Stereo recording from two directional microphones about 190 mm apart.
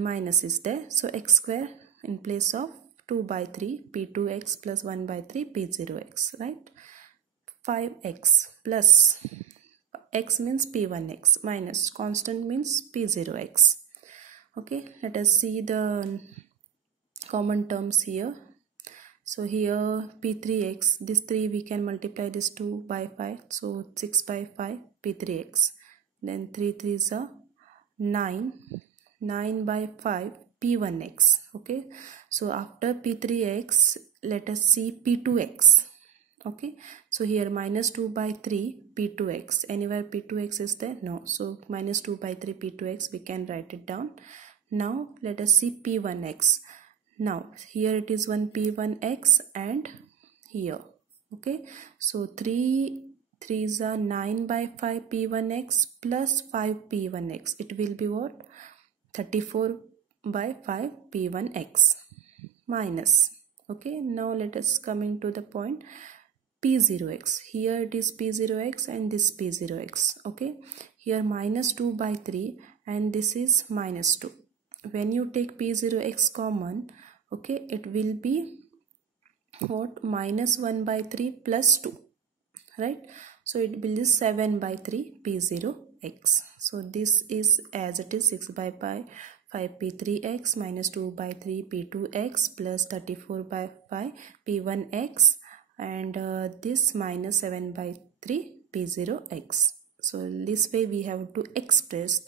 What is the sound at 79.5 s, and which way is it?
A woman's voice, 35° right (ahead or behind).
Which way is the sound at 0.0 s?
40° right (ahead or behind).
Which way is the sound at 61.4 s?
40° right (ahead or behind).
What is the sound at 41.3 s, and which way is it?
Speech, 40° right (ahead or behind).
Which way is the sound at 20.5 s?
40° right (ahead or behind).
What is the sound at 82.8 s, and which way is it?
A woman's voice, 40° right (ahead or behind).